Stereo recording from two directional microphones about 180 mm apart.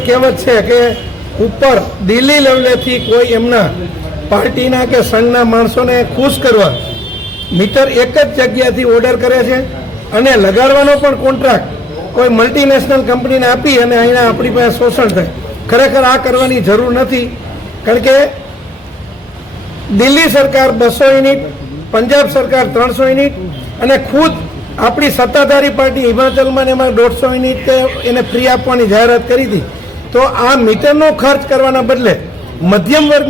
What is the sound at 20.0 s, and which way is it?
A man's voice, 15° left (ahead or behind).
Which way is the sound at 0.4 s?
15° left (ahead or behind).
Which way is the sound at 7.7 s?
15° left (ahead or behind).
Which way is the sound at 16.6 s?
15° left (ahead or behind).